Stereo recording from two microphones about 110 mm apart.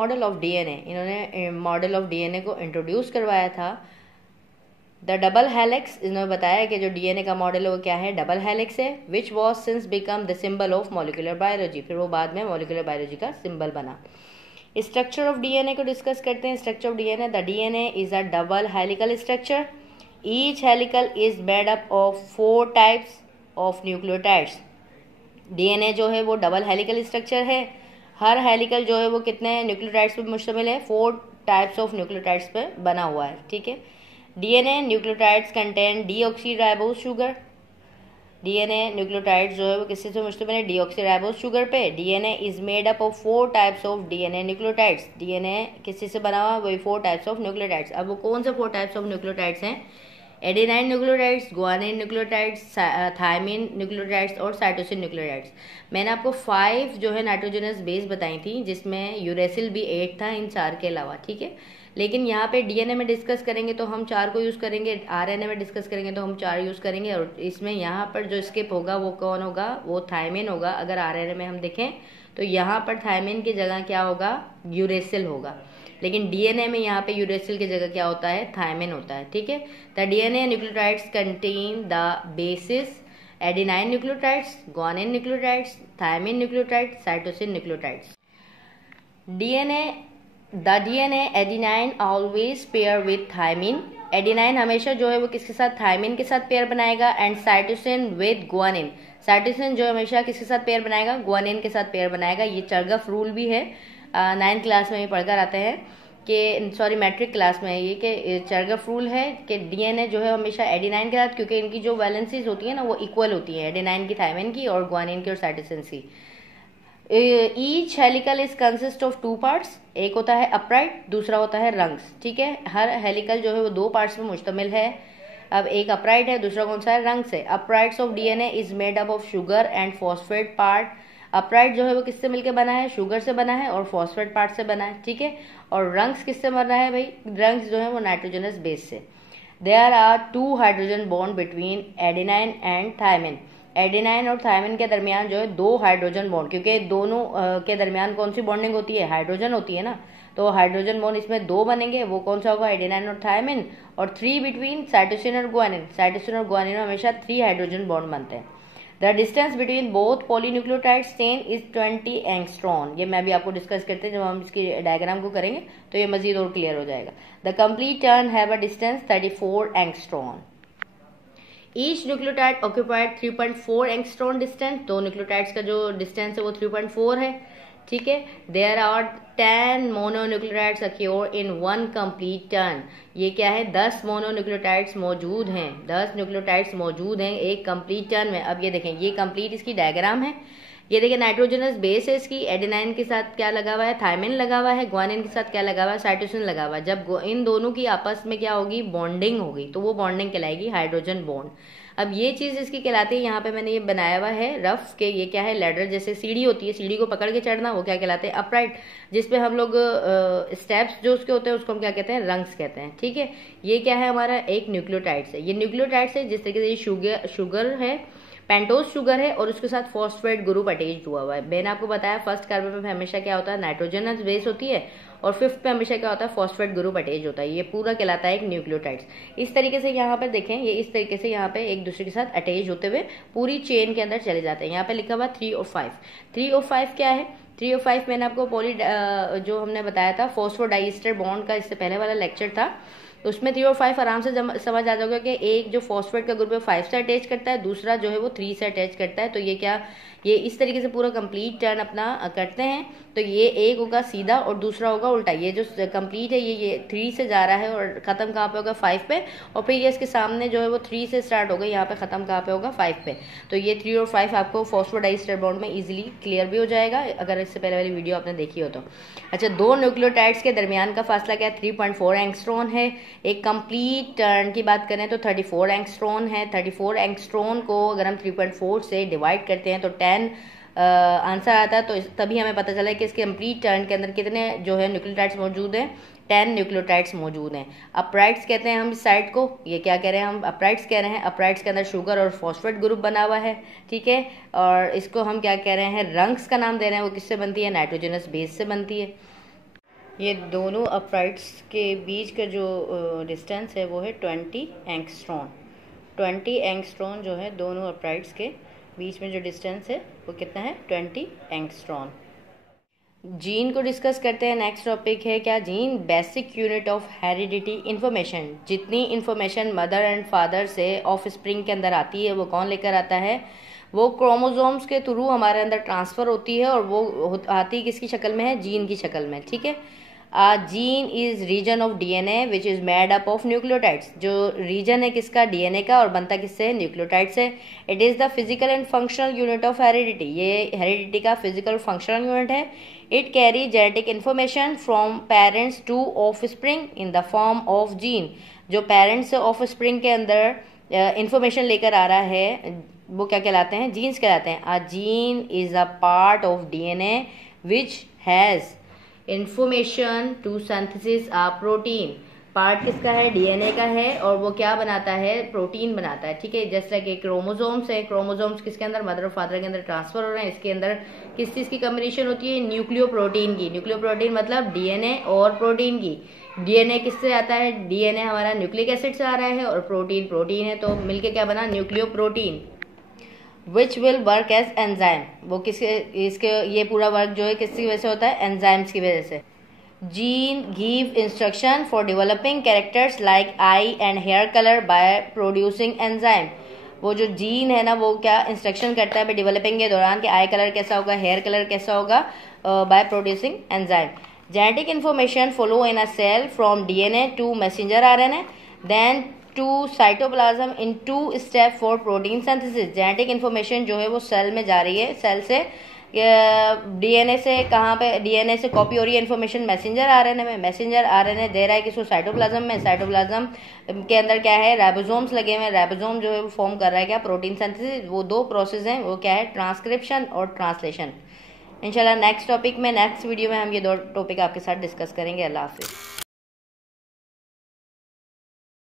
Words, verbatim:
Model of DNA, इन्होंने model of DNA को introduce करवाया था। द डबल हेलिक्स, इन्होंने बताया कि जो डीएनए का मॉडल है वो क्या है, डबल हेलिक्स है, which was since become the symbol of molecular biology, फिर वो बाद में मॉलिक्यूलर बायोलॉजी का सिंबल बना। स्ट्रक्चर ऑफ डीएनए को डिस्कस करते हैं। Structure of DNA, the DNA is a double helical structure, each helical is made up of four types of nucleotides. DNA जो है वो डबल हेलिकल स्ट्रक्चर है, हर helical जो है वो कितने न्यूक्लियोटाइड्स पर मुश्तमिल है, फोर टाइप्स ऑफ न्यूक्लियोटाइड्स पे बना हुआ है, ठीक है। DNA nucleotides contain deoxyribose sugar, DNA nucleotides जो है वो किससे से मुश्तमिल है, डीऑक्सीराइबोज शुगर पे। DNA is made up of four types of DNA nucleotides, DNA किससे से बना हुआ, वही फोर टाइप्स ऑफ न्यूक्लियोटाइड्स। अब वो कौन से फोर टाइप्स ऑफ न्यूक्लियोटाइड्स हैं, adenine nucleotides, guanine nucleotides, thiamine nucleotides और साइटोसिन न्यूक्लियोटाइड्स। मैंने आपको फाइव जो है नाइट्रोजनस बेस बताई थी, जिसमें यूरेसिल भी एट था इन चार के अलावा, ठीक है। लेकिन यहाँ पे डीएनए में डिस्कस करेंगे तो हम चार को यूज़ करेंगे, आरएनए में डिस्कस करेंगे तो हम चार यूज़ करेंगे, और इसमें यहाँ पर जो स्किप होगा वो कौन होगा, वो थायमिन होगा। अगर आरएनए में हम देखें तो यहाँ पर थायमिन की जगह क्या होगा, यूरेसिल होगा, लेकिन डीएनए में यहाँ पे यूरेसिल की जगह क्या होता है, थायमिन होता है, ठीक है। The DNA nucleotides contain the basis adenine nucleotides, guanine nucleotides, thiamine nucleotides, cytosine nucleotides. DNA the DNA adenine always pair with thiamine, adenine हमेशा जो है वो किसके साथ, थायमिन के साथ पेयर बनाएगा, and cytosine with guanine, cytosine जो हमेशा किसके साथ पेयर बनाएगा, गुआनिन के साथ पेयर बनाएगा। ये चरगफ रूल भी है, नाइन्थ क्लास में ये पढ़कर आते हैं कि सॉरी मैट्रिक क्लास में ये कि चरगफ रूल है कि डीएनए जो है हमेशा एडेनाइन के साथ, क्योंकि इनकी जो वैलेंसीज होती है ना वो इक्वल होती है, एडेनाइन की, थायमिन की, और गुआनिन की और साइटोसिन की। Each helical is consist of two parts, एक होता है अपराइट, दूसरा होता है रंग्स, ठीक है। हर हेलिकल जो है वो दो पार्ट्स में मुश्तमिल है। अब एक अपराइट है, दूसरा कौन सा है, रंग्स है। अपराइट्स of DNA is made up of sugar and phosphate part, upright जो है वो किससे मिलकर बना है, शुगर से बना है और फॉस्फेट पार्ट से बना है, ठीक है। और रंग्स किससे बना है भाई, रंग्स जो है वो नाइट्रोजनस बेस से। There are to hydrogen bond between adenine and thymine, adenine और थायमिन के दरमियान जो है दो हाइड्रोजन बॉन्ड, क्योंकि दोनों के दरमियान कौन सी बॉन्डिंग होती है, हाइड्रोजन होती है ना, तो हाइड्रोजन बॉन्ड इसमें दो बनेंगे, वो कौन सा होगा, एडेनाइन और थायमिन। और थ्री बिटवीन साइटोसिन और गुआनिन, साइटोसिन और गुआनिन में हमेशा थ्री हाइड्रोजन बॉन्ड बनते हैं। The distance between both polynucleotide chain is twenty angstrom, ये मैं भी आपको डिस्कस करते हैं जब हम इसकी डायग्राम को करेंगे तो ये मजीद और क्लियर हो जाएगा। The complete turn have a distance thirty four angstrom. Each nucleotide occupied three point four angstrom distance, दो न्यूक्लियोटाइड्स का जो डिस्टेंस है वो थ्री पॉइंट फोर है, ठीक है। There are ten मोनोन्यूक्लियोटाइड्स acquire in one complete turn, ये क्या है, दस मोनोन्यूक्लियोटाइड्स मौजूद हैं, दस न्यूक्लियोटाइड्स मौजूद हैं एक कंप्लीट टर्न में। अब ये देखें, ये कंप्लीट इसकी डायग्राम है, ये देखिए नाइट्रोजनस बेस है इसकी, एडेनाइन के साथ क्या लगा हुआ है, थायमिन लगा हुआ है, गुआनिन के साथ क्या लगा हुआ है, साइटोसिन लगा हुआ है। जब इन दोनों की आपस में क्या होगी, बॉन्डिंग होगी, तो वो बॉन्डिंग कहलाएगी हाइड्रोजन बॉन्ड। अब ये चीज इसकी कहलाती है, यहाँ पे मैंने ये बनाया हुआ है रफ के, ये क्या है, लैडर, जैसे सीढ़ी होती है, सीढ़ी को पकड़ के चढ़ना, वो क्या कहलाते हैं, अपराइट, जिसपे हम लोग स्टेप्स जो उसके होते हैं उसको हम क्या कहते हैं, रंग्स कहते हैं, ठीक है। ये क्या है, हमारा एक न्यूक्लियोटाइड्स है, ये न्यूक्लियोटाइड्स है, जिस तरीके से ये शुगर शुगर है, पेंटोज शुगर है, और उसके साथ फॉस्फेट ग्रुप अटैच्ड हुआ हुआ है। मैंने आपको बताया फर्स्ट कार्बन पे हमेशा क्या होता है, नाइट्रोजनस बेस होती है, और फिफ्थ पे हमेशा क्या होता है, फॉस्फेट ग्रुप अटैच होता है। ये पूरा कहलाता है एक न्यूक्लियोटाइड्स। इस तरीके से यहाँ पर देखें, ये इस तरीके से यहाँ पे एक दूसरे के साथ अटैच होते हुए पूरी चेन के अंदर चले जाते हैं। यहाँ पे लिखा हुआ three O five. Three O five क्या है? थ्री ओ फाइव मैंने आपको पॉली जो हमने बताया था फॉस्फोडाइस्टर बॉन्ड का, इससे पहले वाला लेक्चर था, तो उसमें थ्री और फाइव आराम से समझ आ जाओगे कि एक जो फॉस्फेट का ग्रुप है फाइव से अटैच करता है, दूसरा जो है वो थ्री से अटैच करता है। तो ये क्या, ये इस तरीके से पूरा कंप्लीट टर्न अपना करते हैं। तो ये एक होगा सीधा और दूसरा होगा उल्टा। ये जो कंप्लीट है ये ये थ्री से जा रहा है और खत्म कहाँ पे होगा? फाइव पे। और फिर ये इसके सामने जो है वो थ्री से स्टार्ट होगा, यहाँ पे खत्म कहाँ पे होगा? फाइव पे। तो ये थ्री और फाइव आपको फॉस्फोडाइस्टर बॉन्ड में इजीली क्लियर भी हो जाएगा अगर इससे पहले वाली वीडियो आपने देखी हो तो। अच्छा, दो न्यूक्लियोटाइड्स के दरमियान का फासला क्या है? थ्री पॉइंट फोर एंगस्ट्रॉन है। एक कंप्लीट टर्न की बात करें तो थर्टी फोर एंगस्ट्रॉन है। थर्टी फोर एंगस्ट्रॉन को अगर हम थ्री पॉइंट फोर से डिवाइड करते हैं तो टेन आंसर आता है। तो तभी हमें पता चला है कि इसके कंप्लीट टर्न के अंदर कितने जो है न्यूक्लियोटाइड्स मौजूद हैं? टेन न्यूक्लियोटाइड्स मौजूद हैं। अपराइट्स कहते हैं हम इस साइड को, ये क्या कह रहे हैं हम? अपराइट्स कह रहे हैं। अपराइट्स के अंदर शुगर और फॉस्फेट ग्रुप बना हुआ है, ठीक है। और इसको हम क्या कह रहे हैं? रंग्स का नाम दे रहे हैं। वो किससे बनती है? नाइट्रोजनस बेस से बनती है। ये दोनों अपराइट्स के बीच का जो डिस्टेंस है वो है ट्वेंटी एंगस्ट्रॉन। ट्वेंटी एंगस्ट्रॉन जो है दोनों अपराइट्स के बीच में जो डिस्टेंस है वो कितना है? Twenty angstrom. जीन को डिस्कस करते हैं। नेक्स्ट टॉपिक है क्या? Gene basic unit of heredity information. जितनी इन्फॉर्मेशन मदर एंड फादर से ऑफ स्प्रिंग के अंदर आती है वो कौन लेकर आता है? वो क्रोमोसोम्स के थ्रू हमारे अंदर ट्रांसफ़र होती है और वो आती किसकी शक्ल में है? जीन की शक्ल में, ठीक है। आ gene is reason of DNA which is made up of nucleotides. जो रीजन है किसका? डीएनए का, और बनता किससे? न्यूक्लियोटाइड से। It is the physical and functional unit of heredity. ये हेरिडिटी का फिजिकल और फंक्शनल यूनिट है। It carry genetic information from parents two of spring in the form of gene. जो पेरेंट्स से ऑफ स्प्रिंग के अंदर information लेकर आ रहा है वो क्या कहलाते हैं? जीन्स कहलाते हैं। आ gene is a part of DNA which has information to synthesis uh protein. Part किसका है? डीएनए का है, और वो क्या बनाता है? प्रोटीन बनाता है, ठीक है। जैसा कि क्रोमोसोम्स है, क्रोमोसोम्स किसके अंदर? मदर और फादर के अंदर ट्रांसफर हो रहे हैं। इसके अंदर किस चीज़ की कम्बिनेशन होती है? न्यूक्लियो प्रोटीन की। न्यूक्लियो प्रोटीन मतलब डीएनए और प्रोटीन की। डीएनए किससे आता है? डीएनए हमारा न्यूक्लिक एसिड से आ रहा है और प्रोटीन प्रोटीन है, तो मिलके क्या बना? Nucleo protein. Which will work as enzyme. वो किसके, इसके ये पूरा वर्क जो है किसकी वजह से होता है? एंजाइम्स की वजह से। Gene give instruction for developing characters like I and hair colour by producing enzyme. वो जो जीन है ना वो क्या इंस्ट्रक्शन करता है डेवलपिंग के दौरान कि आई कलर कैसा होगा, हेयर कलर कैसा होगा, by producing enzyme. Genetic information follow in a cell from DNA to messenger RNA then to cytoplasm in to step for protein synthesis. Genetic information जो है वो सेल में जा रही है, सेल से डीएनए से कहाँ पे? डीएनए से कॉपी हो रही है इन्फॉर्मेशन मैसेंजर आरएनए में। मैसेंजर आरएनए दे रहा है किसको? साइटोप्लाज्म में। साइटोप्लाज्म के अंदर क्या है? राइबोसोम्स लगे हुए हैं। राइबोसोम जो है वो फॉर्म कर रहा है क्या? Protein synthesis. वो दो प्रोसेस हैं, वो क्या है? ट्रांसक्रिप्शन और ट्रांसलेशन। इंशाल्लाह नेक्स्ट टॉपिक में, नेक्स्ट वीडियो में हम ये दो टॉपिक आपके साथ डिस्कस करेंगे। अल्लाह हाफिज़।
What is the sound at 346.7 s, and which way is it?
A woman's voice, centre (ahead or behind).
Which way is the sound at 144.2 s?
15° right (ahead or behind).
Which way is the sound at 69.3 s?
5° right (ahead or behind).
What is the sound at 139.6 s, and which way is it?
A woman's voice, 15° right (ahead or behind).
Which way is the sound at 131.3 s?
10° right (ahead or behind).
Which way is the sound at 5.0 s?
Centre (ahead or behind).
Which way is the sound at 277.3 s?
10° right (ahead or behind).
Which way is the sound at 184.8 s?
10° right (ahead or behind).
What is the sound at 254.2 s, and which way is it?
A woman's voice, 5° right (ahead or behind).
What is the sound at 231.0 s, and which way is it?
A woman's voice, 10° right (ahead or behind).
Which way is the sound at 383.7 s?
Centre (ahead or behind).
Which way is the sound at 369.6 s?
15° right (ahead or behind).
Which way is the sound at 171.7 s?
10° right (ahead or behind).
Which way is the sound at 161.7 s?
15° right (ahead or behind).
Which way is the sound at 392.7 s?
Centre (ahead or behind).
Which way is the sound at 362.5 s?
25° right (ahead or behind).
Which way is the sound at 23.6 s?
Centre (ahead or behind).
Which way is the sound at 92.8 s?
10° right (ahead or behind).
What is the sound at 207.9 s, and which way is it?
Speech, 10° right (ahead or behind).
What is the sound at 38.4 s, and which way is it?
Speech, centre (ahead or behind).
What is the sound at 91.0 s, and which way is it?
A woman's voice, 10° right (ahead or behind).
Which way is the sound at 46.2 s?
Centre (ahead or behind).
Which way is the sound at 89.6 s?
10° right (ahead or behind).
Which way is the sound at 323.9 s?
Centre (ahead or behind).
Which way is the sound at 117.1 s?
10° right (ahead or behind).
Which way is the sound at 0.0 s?
Centre (ahead or behind).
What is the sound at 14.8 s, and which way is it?
A woman's voice, centre (ahead or behind).